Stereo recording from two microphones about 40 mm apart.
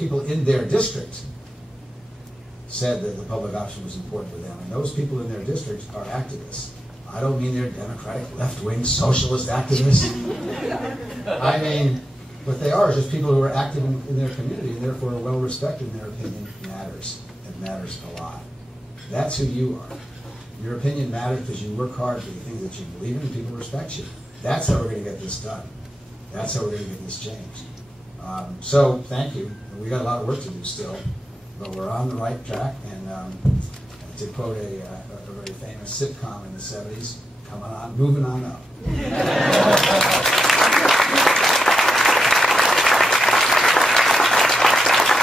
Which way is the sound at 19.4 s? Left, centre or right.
Centre.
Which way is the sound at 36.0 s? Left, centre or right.
Centre.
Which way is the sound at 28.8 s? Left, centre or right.
Centre.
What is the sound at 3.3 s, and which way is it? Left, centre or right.
A man's voice, centre.